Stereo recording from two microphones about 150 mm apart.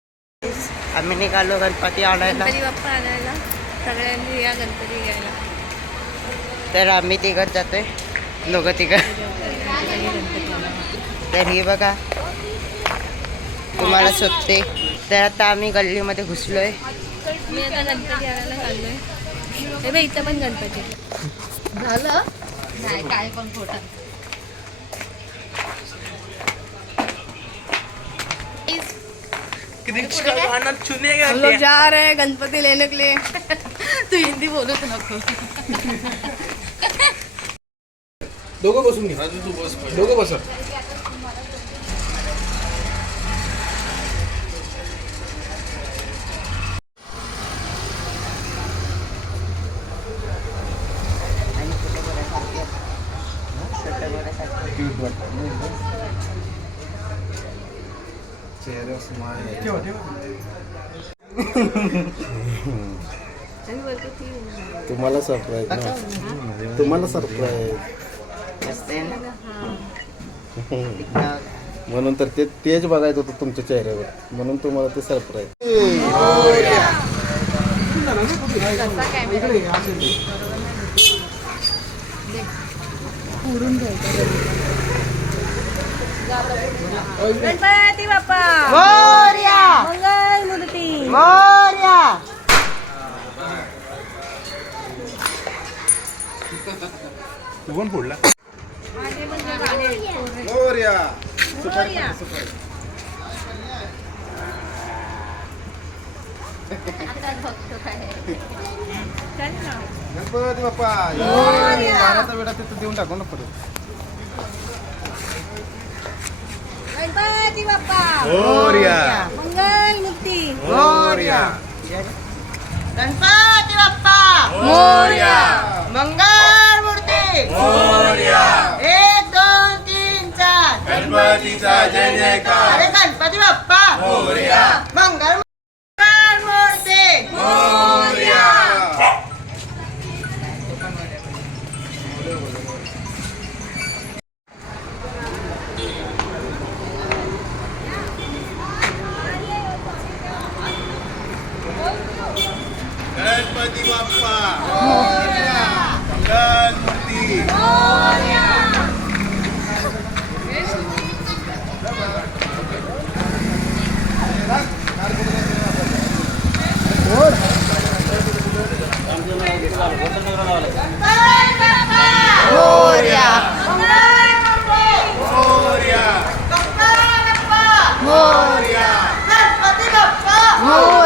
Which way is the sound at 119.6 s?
15° right (ahead or behind).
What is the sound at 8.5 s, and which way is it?
A man's voice, 10° right (ahead or behind).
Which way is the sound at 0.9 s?
15° left (ahead or behind).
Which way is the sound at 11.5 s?
20° left (ahead or behind).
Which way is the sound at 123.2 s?
5° right (ahead or behind).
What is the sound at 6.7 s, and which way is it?
A woman's voice, 35° right (ahead or behind).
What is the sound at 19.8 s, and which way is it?
A woman's voice, 35° right (ahead or behind).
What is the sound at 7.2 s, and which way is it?
Speech, 20° right (ahead or behind).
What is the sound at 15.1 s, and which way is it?
Speech, 10° left (ahead or behind).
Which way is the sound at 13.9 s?
25° left (ahead or behind).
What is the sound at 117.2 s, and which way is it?
Speech, 20° right (ahead or behind).